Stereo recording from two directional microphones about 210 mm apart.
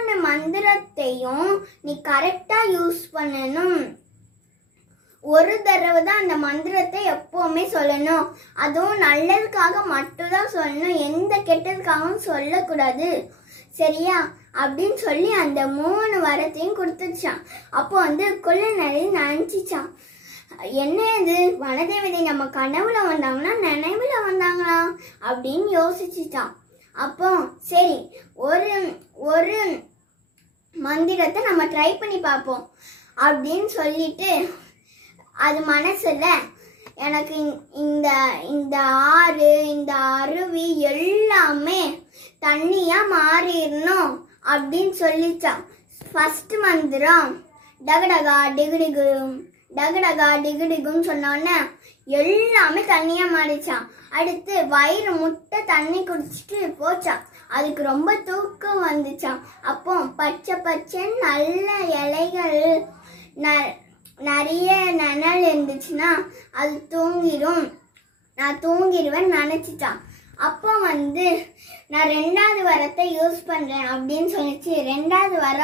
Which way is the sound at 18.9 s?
15° right (ahead or behind).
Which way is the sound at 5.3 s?
15° right (ahead or behind).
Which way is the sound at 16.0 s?
15° right (ahead or behind).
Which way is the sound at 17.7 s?
10° right (ahead or behind).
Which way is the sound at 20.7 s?
15° right (ahead or behind).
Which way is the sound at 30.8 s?
15° right (ahead or behind).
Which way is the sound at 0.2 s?
15° right (ahead or behind).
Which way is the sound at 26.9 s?
15° right (ahead or behind).